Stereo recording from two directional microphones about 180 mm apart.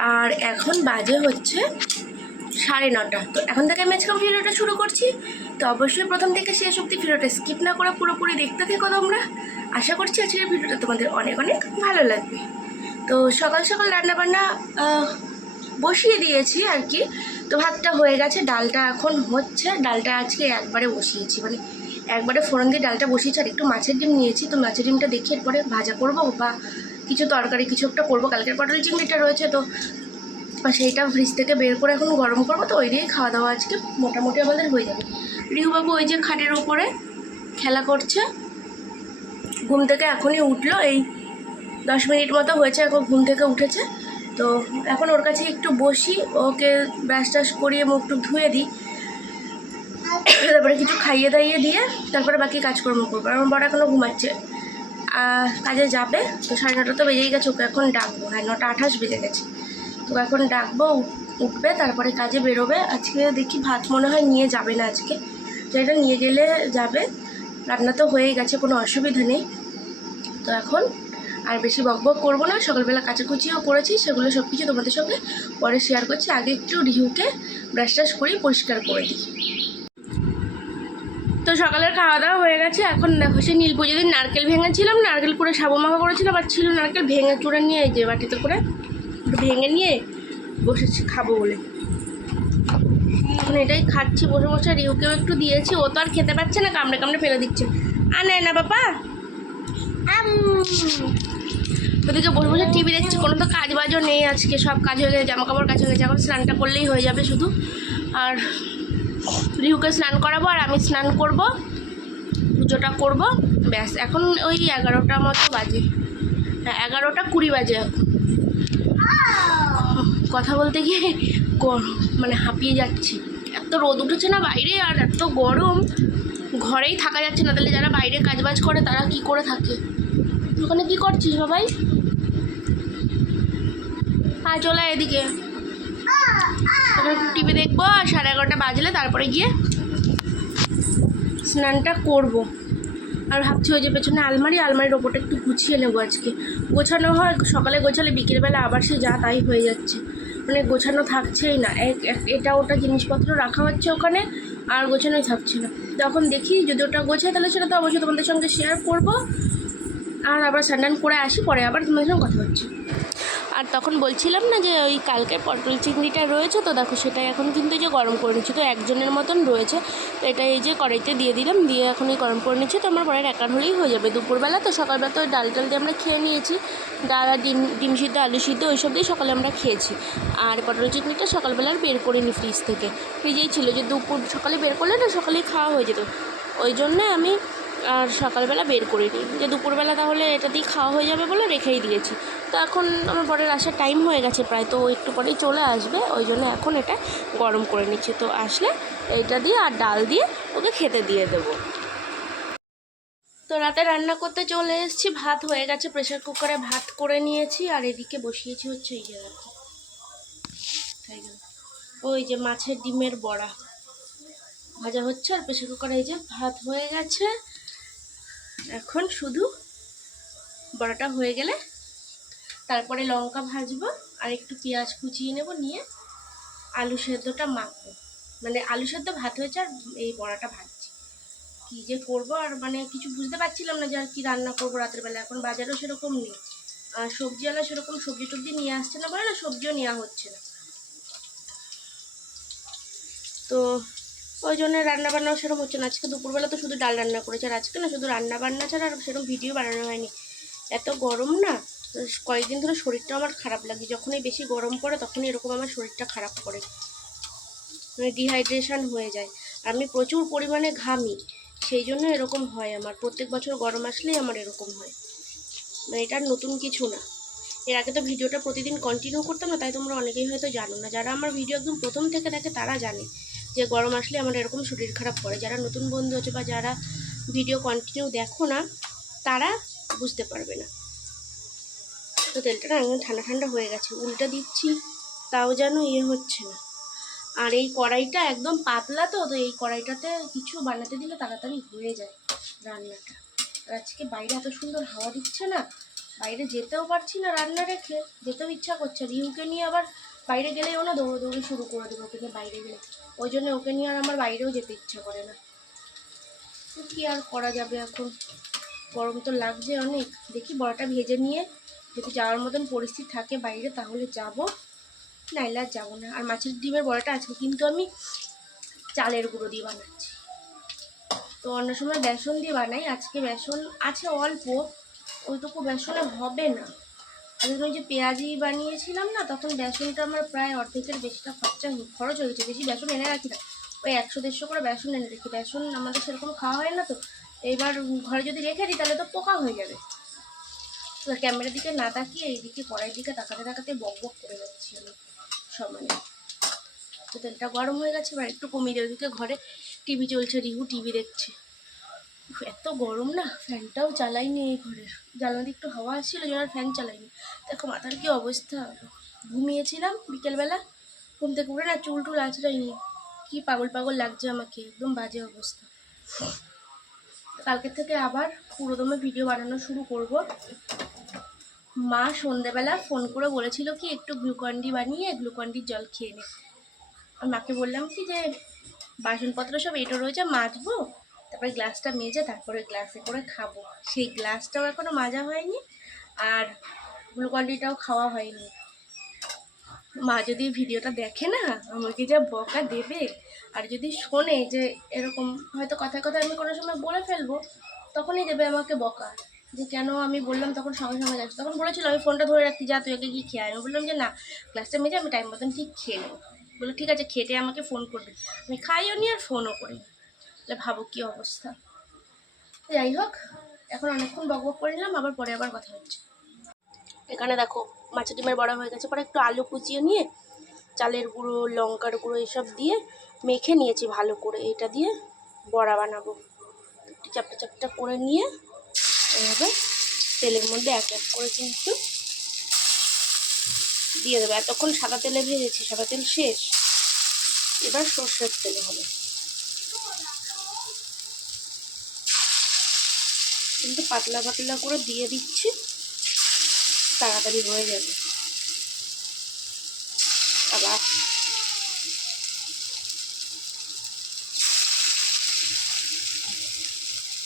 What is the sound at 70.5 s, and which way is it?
Speech, 15° left (ahead or behind).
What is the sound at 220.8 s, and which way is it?
Speech, centre (ahead or behind).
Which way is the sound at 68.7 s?
15° left (ahead or behind).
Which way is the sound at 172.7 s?
35° right (ahead or behind).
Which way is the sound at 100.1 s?
55° left (ahead or behind).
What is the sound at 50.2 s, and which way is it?
Speech, 10° left (ahead or behind).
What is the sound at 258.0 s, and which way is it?
Speech, 5° left (ahead or behind).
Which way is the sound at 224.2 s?
Centre (ahead or behind).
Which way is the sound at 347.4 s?
5° left (ahead or behind).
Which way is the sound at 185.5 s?
35° right (ahead or behind).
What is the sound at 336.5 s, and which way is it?
Speech, 10° left (ahead or behind).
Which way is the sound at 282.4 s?
10° left (ahead or behind).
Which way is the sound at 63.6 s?
5° left (ahead or behind).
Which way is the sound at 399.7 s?
5° left (ahead or behind).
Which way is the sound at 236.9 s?
5° left (ahead or behind).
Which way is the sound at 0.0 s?
10° left (ahead or behind).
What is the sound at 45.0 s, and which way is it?
A woman's voice, 15° left (ahead or behind).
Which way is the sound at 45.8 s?
10° left (ahead or behind).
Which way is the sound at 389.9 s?
5° left (ahead or behind).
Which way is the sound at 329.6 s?
5° left (ahead or behind).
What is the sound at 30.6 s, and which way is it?
A woman's voice, 15° left (ahead or behind).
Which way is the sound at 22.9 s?
15° left (ahead or behind).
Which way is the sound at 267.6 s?
Centre (ahead or behind).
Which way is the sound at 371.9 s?
10° left (ahead or behind).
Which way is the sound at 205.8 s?
Centre (ahead or behind).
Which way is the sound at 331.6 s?
5° left (ahead or behind).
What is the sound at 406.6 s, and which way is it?
Speech, 5° left (ahead or behind).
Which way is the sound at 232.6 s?
10° left (ahead or behind).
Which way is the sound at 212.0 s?
30° right (ahead or behind).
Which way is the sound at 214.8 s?
30° right (ahead or behind).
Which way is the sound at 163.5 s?
50° right (ahead or behind).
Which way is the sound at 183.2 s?
30° right (ahead or behind).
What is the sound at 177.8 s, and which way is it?
Speech, 40° right (ahead or behind).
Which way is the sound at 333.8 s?
5° left (ahead or behind).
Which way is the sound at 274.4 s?
5° left (ahead or behind).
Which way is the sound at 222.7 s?
Centre (ahead or behind).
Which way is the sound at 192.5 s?
25° right (ahead or behind).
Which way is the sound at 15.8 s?
15° left (ahead or behind).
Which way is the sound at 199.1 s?
20° right (ahead or behind).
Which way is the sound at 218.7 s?
5° left (ahead or behind).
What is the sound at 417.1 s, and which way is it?
Speech, centre (ahead or behind).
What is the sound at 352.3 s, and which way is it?
Speech, centre (ahead or behind).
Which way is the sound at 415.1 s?
5° left (ahead or behind).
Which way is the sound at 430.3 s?
Centre (ahead or behind).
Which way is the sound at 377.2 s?
5° left (ahead or behind).